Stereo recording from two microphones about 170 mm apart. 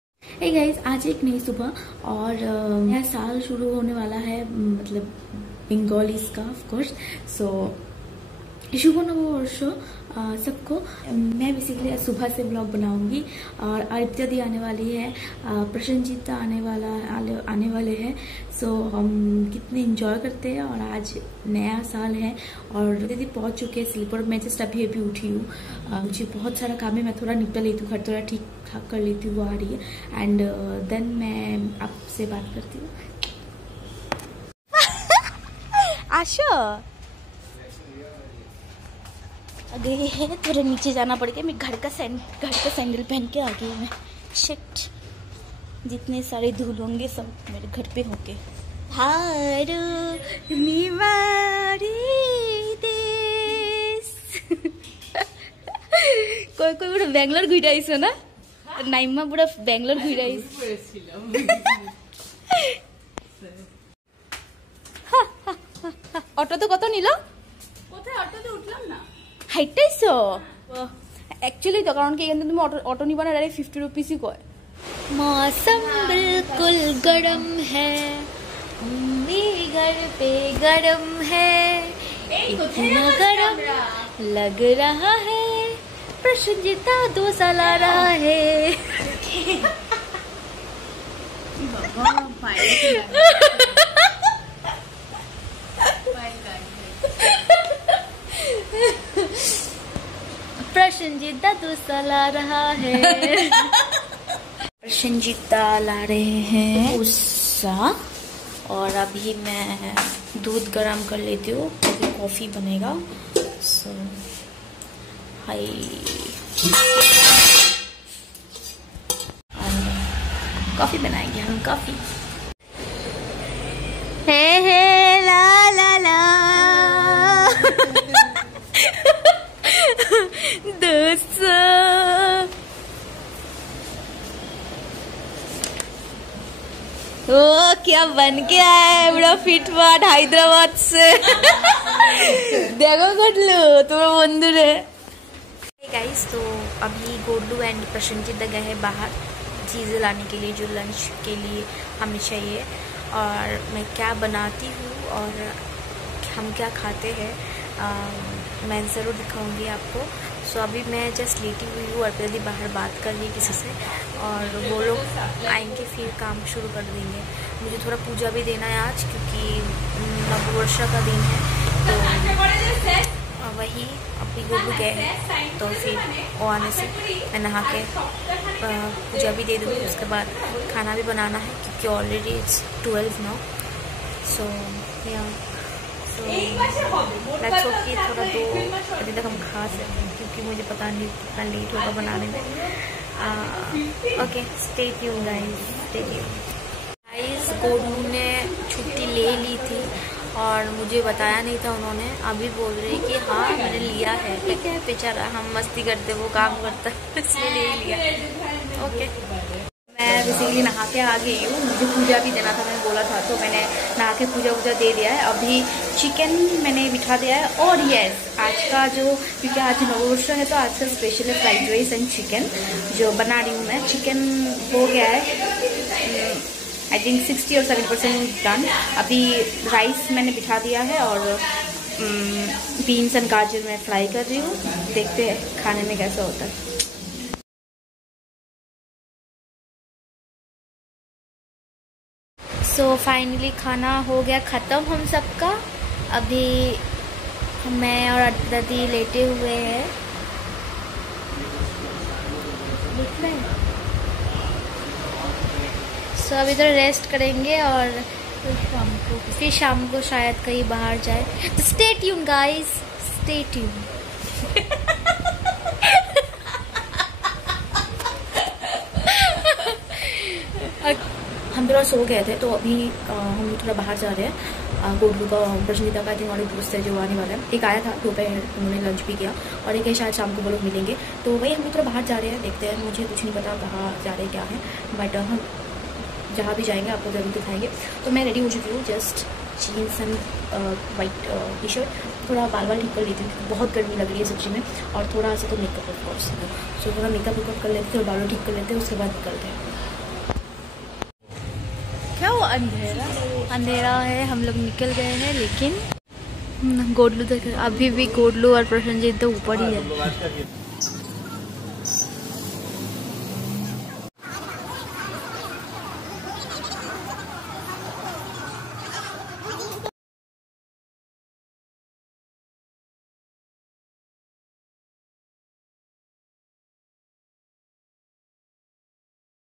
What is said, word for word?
हे hey guys, आज एक नई सुबह और नया साल शुरू होने वाला है, मतलब बंगालीज का ऑफ कोर्स। सो शुभ नववर्ष सबको। मैं बेसिकली सुबह से ब्लॉग बनाऊंगी और आदित्य दी आने वाली है, प्रसन्नजीत आने वाला आने, आने वाले हैं। सो हम कितने एंजॉय करते हैं और आज नया साल है और दीदी पहुंच चुके हैं स्लीपर। मैं जस्ट अभी अभी उठी हूँ, मुझे बहुत सारा काम है, मैं थोड़ा निपटा लेती हूँ, घर थोड़ा ठीक ठाक कर लेती हूँ, वो आ रही है एंड देन मैं आपसे बात करती हूँ। आशा गई है, थोड़ा नीचे जाना पड़ गया। मैं घर का सैंड घर का सैंडल पहन के आ गई मैं। शिट, जितने सारे धूल होंगे सब मेरे घर पे होंगे। हारू निवारी देश कोई कोई पूरा बेंगलोर घुराइस ना, नाइमा पूरा बेंगलोर घुराइस। অটো তো কত নিল? কোথায় অটোতে উঠলাম না, হাইটাইছো एक्चुअली तो कारण कि এখানে তুমি অটো অটো নিবা না, ডাইরেক্ট फिफ्टी रुपीस ही কয়। मौसम बिल्कुल गरम है, मम्मी घर पे गरम है, इतना गरम लग रहा है, प्रसन्नजीता दो साल आ रहा है। प्रसन्नजीता दो साल आ रहा है। प्रसन्नजीता ला रहे हैं उस्सा और अभी मैं दूध गरम कर लेती हूँ क्योंकि कॉफी बनेगा। सो हाय कॉफी बनाएंगे हम, कॉफी हे हे ला ला ला ओ क्या बन के आया है, बड़ा फिट फाट हैदराबाद से। देखो गुडलू तुम्हारा बंधु रे। गाइस, तो अभी गुडलू एंड प्रसन्नजीत गए हैं बाहर चीज़ें लाने के लिए जो लंच के लिए हमें चाहिए, और मैं क्या बनाती हूँ और हम क्या खाते हैं आ, मैं ज़रूर दिखाऊंगी आपको। सो so, अभी मैं जस्ट लेटी हुई हूँ और दीदी बाहर बात कर रही है किसी से, और वो लोग आएंगे फिर काम शुरू कर देंगे। मुझे थोड़ा पूजा भी देना है आज क्योंकि नववर्ष का दिन है, तो वही अभी वो भी गए हैं तो फिर वो आने से मैं नहा के पूजा भी दे दूँगी। उसके बाद खाना भी बनाना है क्योंकि already it's twelve now. So yeah, so let's hope कि थोड़ा दो अभी तक हम खा सकें, क्योंकि मुझे पता नहीं कितना लेट होगा बनाने में. Okay, stay tune guys, stay tune guys. Gonu ने छुट्टी ले ली थी और मुझे बताया नहीं था उन्होंने. अभी बोल रहे कि हाँ मैंने लिया है. ठीक है बेचारा, हम मस्ती करते वो काम करता इसलिए ले लिया. ओके, मैं बेसिकली नहा के आ गई हूँ. मुझे पूजा भी देना था, मैंने बोला था, तो मैंने नहा के पूजा वूजा दे दिया है. अभी चिकन मैंने बिठा दिया है. और यस, आज का जो, क्योंकि आज नववर्ष है तो आज का स्पेशल है फ्राइड राइस एंड चिकन जो बना रही हूँ मैं. चिकन हो गया है आई थिंक सिक्सटी और सेवन परसेंट डन. अभी राइस मैंने बिठा दिया है और बीन्स एंड गाजर मैं फ्राई कर रही हूँ. देखते हैं खाने में कैसा होता है. सो so, फाइनली खाना हो गया ख़त्म हम सबका. अभी मैं और दादी लेटे हुए हैं. देख रहे हैं. सो so, अब इधर रेस्ट करेंगे और फिर शाम को फिर शाम को शायद कहीं बाहर जाए. तो stay tune guys, stay tune. हम थोड़ा सो गए थे तो अभी आ, हम थोड़ा बाहर जा रहे हैं. गोडलू का प्रश्निता का आई थिंक और एक दोस्त है जो आने वाला है. एक आया था दोपहर, उन्होंने लंच भी किया, और एक है शायद शाम को वो लोग मिलेंगे. तो वही हम थोड़ा बाहर जा रहे हैं. देखते हैं, मुझे कुछ नहीं पता कहाँ जा रहे हैं क्या है, बट हम जहाँ भी जाएंगे आपको ज़रूर दिखाएंगे. तो मैं रेडी हो चुकी हूँ, just jeans and white T shirt. थोड़ा बाल बाल ठीक कर लेती हूँ, बहुत गर्मी लग रही है सच्ची में. और थोड़ा सा तो मेकअप ऑफ कोर्स, सो थोड़ा मेकअप वेकअप कर लेते हैं और बालों ठीक कर लेते हैं, उसके बाद निकलते हैं. क्या वो अंधेरा अंधेरा है. हम लोग निकल गए हैं, लेकिन गोडलू तक अभी भी गोडलू और प्रसन्नजीत तो ऊपर ही है.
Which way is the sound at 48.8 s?
30° right (ahead or behind).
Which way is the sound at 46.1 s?
35° right (ahead or behind).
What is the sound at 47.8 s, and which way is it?
Speech, 40° right (ahead or behind).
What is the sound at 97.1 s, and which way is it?
Laughter, 50° left (ahead or behind).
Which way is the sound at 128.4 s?
30° left (ahead or behind).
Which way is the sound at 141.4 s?
10° right (ahead or behind).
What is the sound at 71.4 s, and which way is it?
Speech, 10° right (ahead or behind).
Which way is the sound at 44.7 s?
25° right (ahead or behind).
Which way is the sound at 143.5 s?
25° right (ahead or behind).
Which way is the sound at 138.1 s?
5° right (ahead or behind).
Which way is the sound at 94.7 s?
45° left (ahead or behind).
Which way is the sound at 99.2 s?
45° left (ahead or behind).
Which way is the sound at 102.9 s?
60° right (ahead or behind).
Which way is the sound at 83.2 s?
30° right (ahead or behind).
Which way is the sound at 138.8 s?
Centre (ahead or behind).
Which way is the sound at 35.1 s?
25° right (ahead or behind).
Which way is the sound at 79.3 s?
35° left (ahead or behind).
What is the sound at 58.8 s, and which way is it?
A woman's voice, 25° right (ahead or behind).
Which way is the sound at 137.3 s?
25° right (ahead or behind).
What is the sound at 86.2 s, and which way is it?
Speech, 10° right (ahead or behind).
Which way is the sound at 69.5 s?
Centre (ahead or behind).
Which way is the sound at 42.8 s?
35° right (ahead or behind).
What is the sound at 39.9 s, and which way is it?
A woman's voice, 30° right (ahead or behind).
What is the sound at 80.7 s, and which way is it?
Speech, 15° right (ahead or behind).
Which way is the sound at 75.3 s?
30° right (ahead or behind).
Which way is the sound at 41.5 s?
Centre (ahead or behind).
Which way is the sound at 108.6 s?
5° right (ahead or behind).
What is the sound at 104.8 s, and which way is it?
A woman's voice, 10° right (ahead or behind).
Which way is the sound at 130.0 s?
15° left (ahead or behind).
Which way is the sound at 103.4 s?
65° right (ahead or behind).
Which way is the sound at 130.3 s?
5° left (ahead or behind).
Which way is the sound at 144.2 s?
Centre (ahead or behind).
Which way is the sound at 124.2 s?
10° left (ahead or behind).